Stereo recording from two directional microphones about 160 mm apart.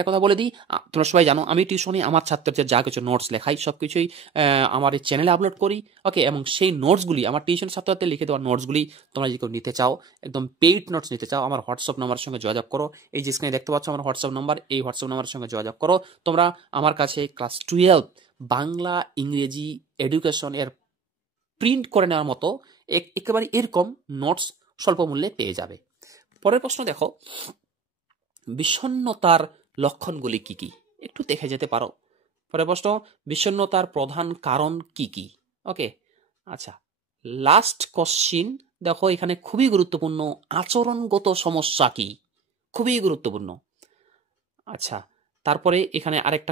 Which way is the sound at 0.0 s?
30° right (ahead or behind).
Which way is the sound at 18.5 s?
25° right (ahead or behind).